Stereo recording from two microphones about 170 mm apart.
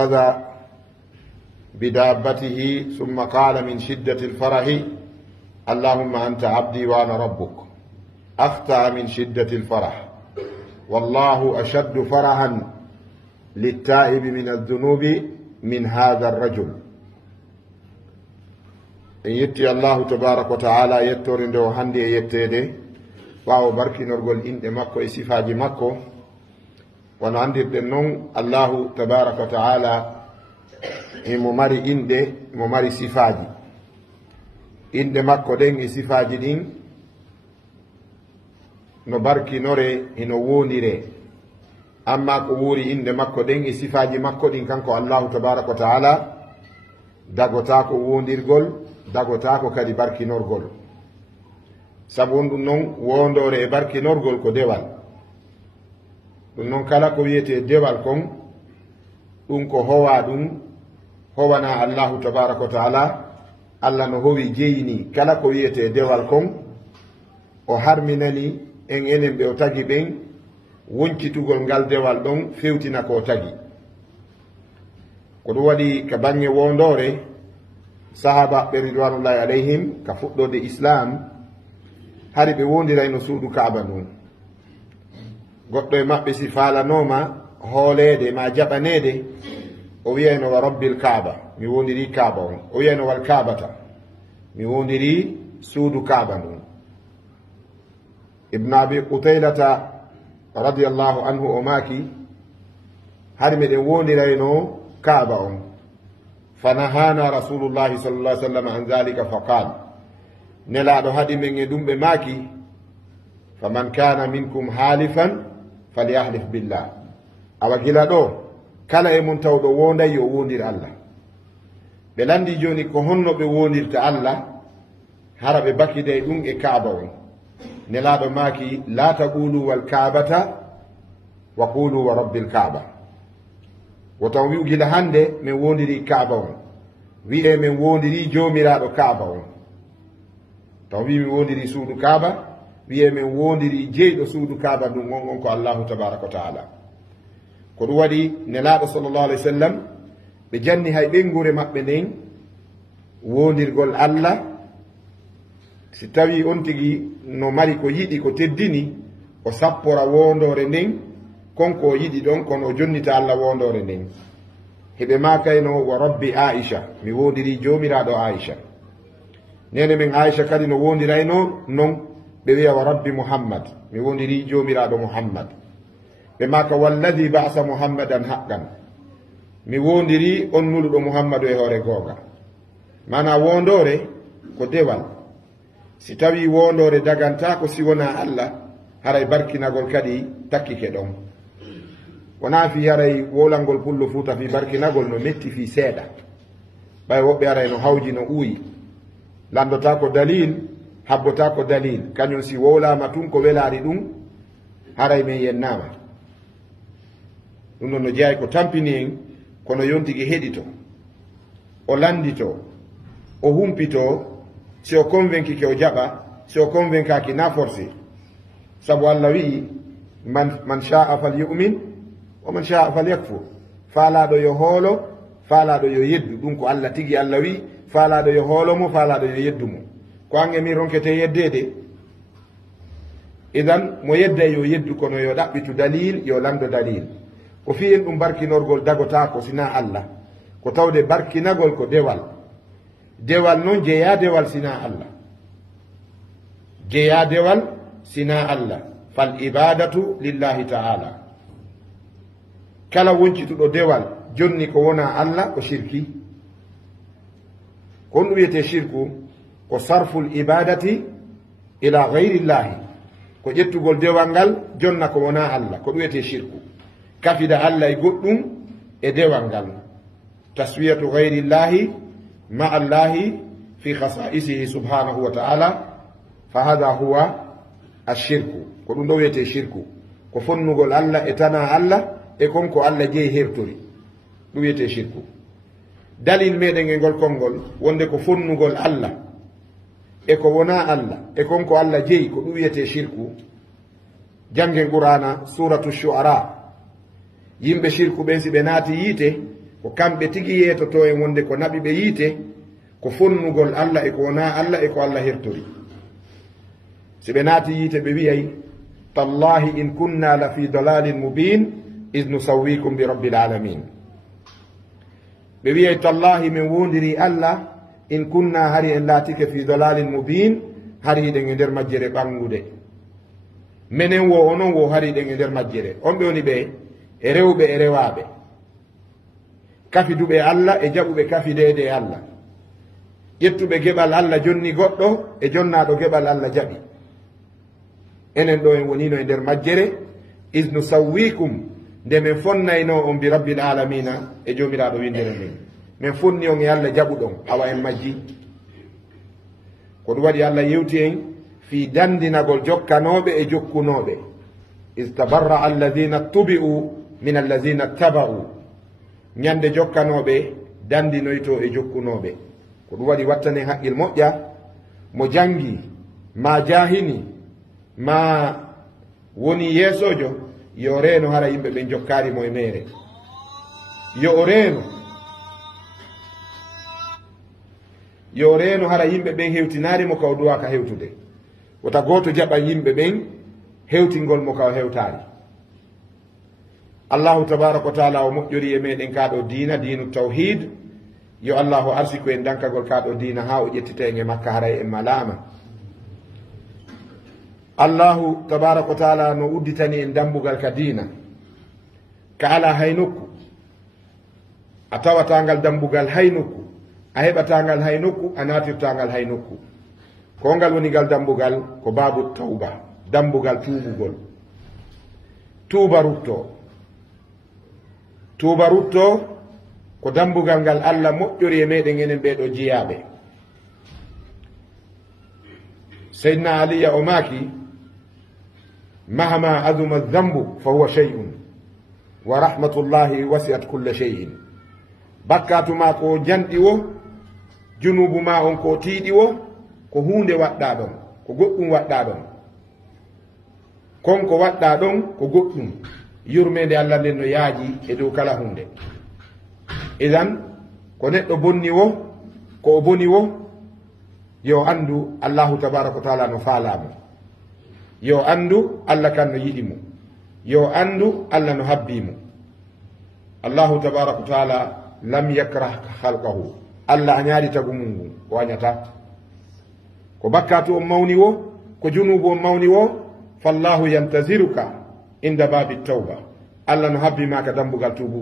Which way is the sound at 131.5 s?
15° left (ahead or behind).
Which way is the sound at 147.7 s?
5° left (ahead or behind).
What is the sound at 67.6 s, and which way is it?
A man's voice, 15° left (ahead or behind).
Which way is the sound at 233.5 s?
5° left (ahead or behind).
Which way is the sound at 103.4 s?
15° left (ahead or behind).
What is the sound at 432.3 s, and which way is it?
A man's voice, 15° left (ahead or behind).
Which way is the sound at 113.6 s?
Centre (ahead or behind).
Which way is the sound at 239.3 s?
10° left (ahead or behind).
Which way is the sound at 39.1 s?
10° left (ahead or behind).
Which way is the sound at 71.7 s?
10° left (ahead or behind).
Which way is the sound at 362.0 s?
10° left (ahead or behind).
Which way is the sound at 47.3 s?
15° left (ahead or behind).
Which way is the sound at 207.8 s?
Centre (ahead or behind).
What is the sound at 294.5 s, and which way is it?
A man's voice, 10° left (ahead or behind).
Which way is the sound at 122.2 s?
5° left (ahead or behind).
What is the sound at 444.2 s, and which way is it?
A man's voice, centre (ahead or behind).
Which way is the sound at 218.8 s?
5° left (ahead or behind).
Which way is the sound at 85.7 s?
10° left (ahead or behind).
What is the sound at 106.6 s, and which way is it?
A man's voice, 5° left (ahead or behind).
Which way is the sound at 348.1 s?
10° left (ahead or behind).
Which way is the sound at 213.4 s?
5° left (ahead or behind).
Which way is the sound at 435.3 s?
15° left (ahead or behind).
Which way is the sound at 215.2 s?
Centre (ahead or behind).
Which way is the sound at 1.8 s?
5° left (ahead or behind).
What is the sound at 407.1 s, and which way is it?
A man's voice, 10° left (ahead or behind).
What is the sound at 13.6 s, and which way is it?
A man's voice, 15° left (ahead or behind).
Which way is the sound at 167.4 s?
10° left (ahead or behind).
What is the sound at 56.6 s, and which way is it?
A man's voice, 10° left (ahead or behind).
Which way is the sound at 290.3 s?
5° left (ahead or behind).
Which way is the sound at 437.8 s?
10° left (ahead or behind).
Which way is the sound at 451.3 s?
15° left (ahead or behind).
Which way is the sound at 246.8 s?
5° left (ahead or behind).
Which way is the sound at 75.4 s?
5° left (ahead or behind).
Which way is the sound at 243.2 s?
10° left (ahead or behind).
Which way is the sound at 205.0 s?
10° left (ahead or behind).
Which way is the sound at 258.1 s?
15° left (ahead or behind).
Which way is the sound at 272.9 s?
Centre (ahead or behind).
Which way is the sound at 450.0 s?
5° left (ahead or behind).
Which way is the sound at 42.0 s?
10° left (ahead or behind).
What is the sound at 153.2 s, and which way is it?
A man's voice, 10° left (ahead or behind).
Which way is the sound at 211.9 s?
5° left (ahead or behind).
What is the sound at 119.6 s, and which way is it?
A man's voice, 15° left (ahead or behind).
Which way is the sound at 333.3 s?
5° left (ahead or behind).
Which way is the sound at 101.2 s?
15° left (ahead or behind).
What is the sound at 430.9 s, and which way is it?
A man's voice, 15° left (ahead or behind).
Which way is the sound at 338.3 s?
10° left (ahead or behind).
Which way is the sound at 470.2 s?
10° left (ahead or behind).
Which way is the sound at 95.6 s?
10° left (ahead or behind).